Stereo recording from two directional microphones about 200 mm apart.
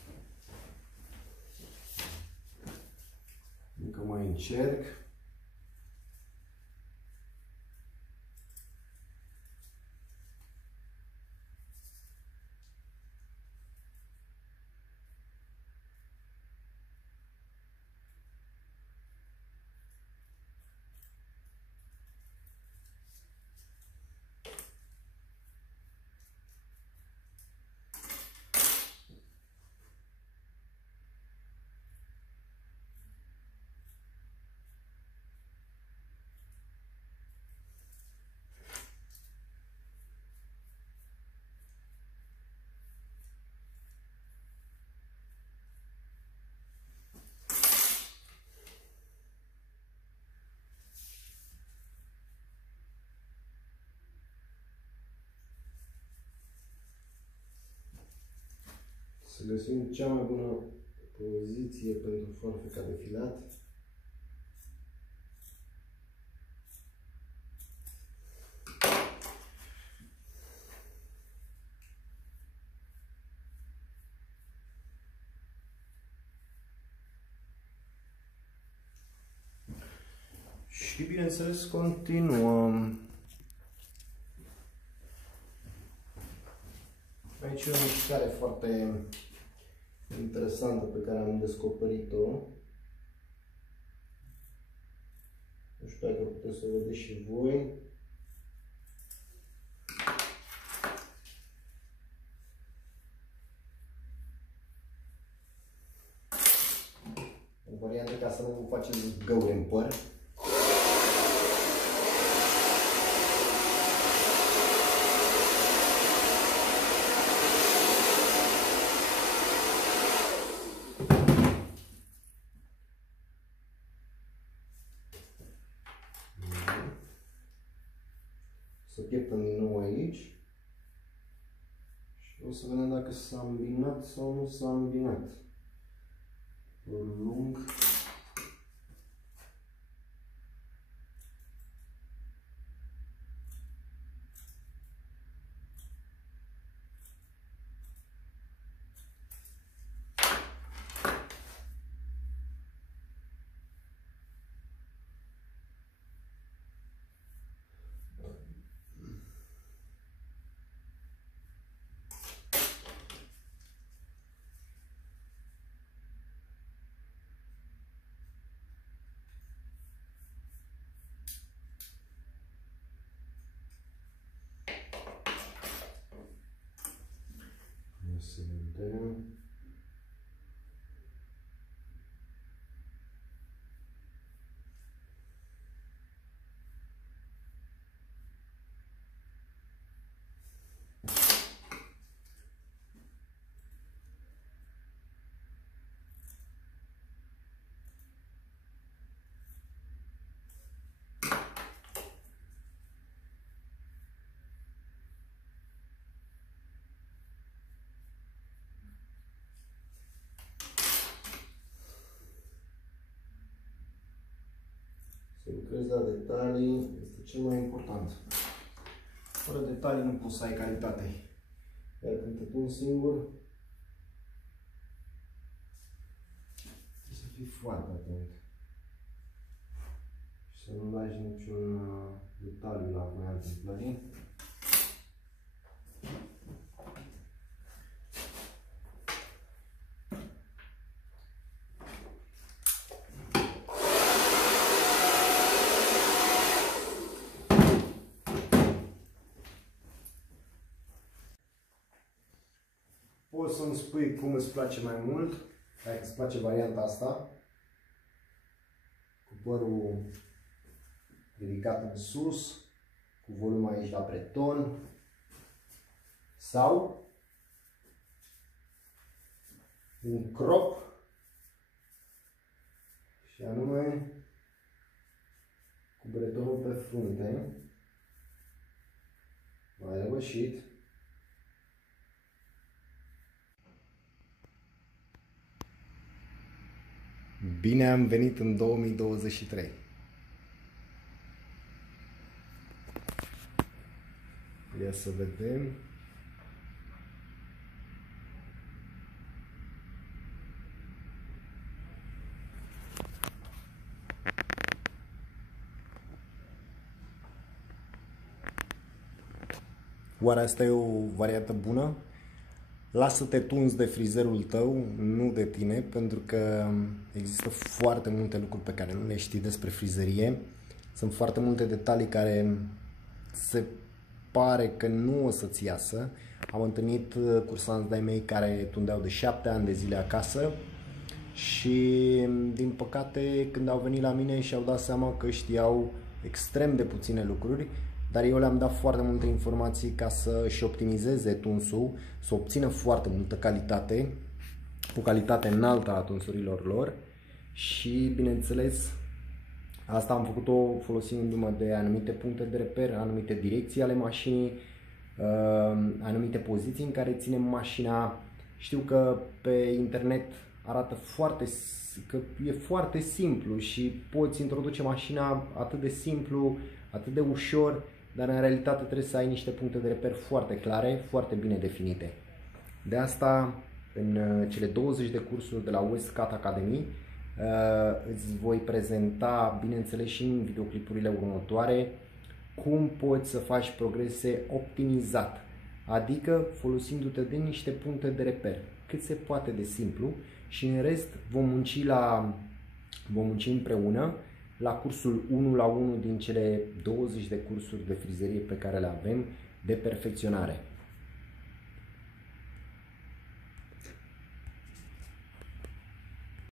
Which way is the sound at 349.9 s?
Centre (ahead or behind).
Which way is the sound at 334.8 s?
10° left (ahead or behind).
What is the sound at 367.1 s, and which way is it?
Speech, centre (ahead or behind).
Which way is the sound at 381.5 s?
Centre (ahead or behind).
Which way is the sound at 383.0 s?
Centre (ahead or behind).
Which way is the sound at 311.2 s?
15° left (ahead or behind).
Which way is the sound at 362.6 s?
Centre (ahead or behind).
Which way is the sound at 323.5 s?
15° left (ahead or behind).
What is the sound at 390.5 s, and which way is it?
Speech, centre (ahead or behind).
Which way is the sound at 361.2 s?
5° left (ahead or behind).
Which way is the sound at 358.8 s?
Centre (ahead or behind).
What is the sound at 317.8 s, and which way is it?
Speech, 10° left (ahead or behind).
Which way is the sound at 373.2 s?
Centre (ahead or behind).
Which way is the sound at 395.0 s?
5° left (ahead or behind).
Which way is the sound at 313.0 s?
10° left (ahead or behind).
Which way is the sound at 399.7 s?
5° left (ahead or behind).